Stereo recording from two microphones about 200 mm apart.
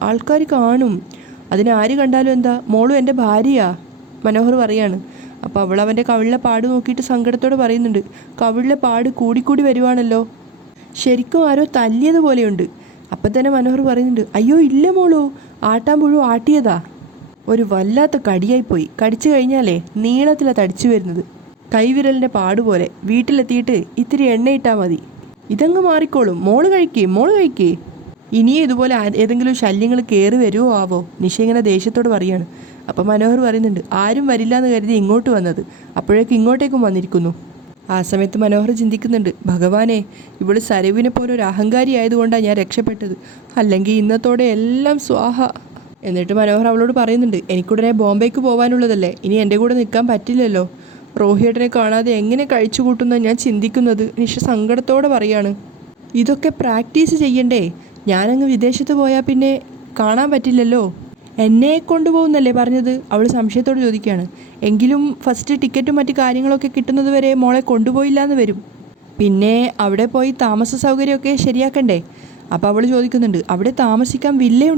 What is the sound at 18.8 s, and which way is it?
A woman's voice, 40° right (ahead or behind).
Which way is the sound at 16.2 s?
40° right (ahead or behind).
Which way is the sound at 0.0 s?
35° right (ahead or behind).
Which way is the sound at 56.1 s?
35° right (ahead or behind).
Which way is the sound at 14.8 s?
40° right (ahead or behind).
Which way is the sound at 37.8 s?
35° right (ahead or behind).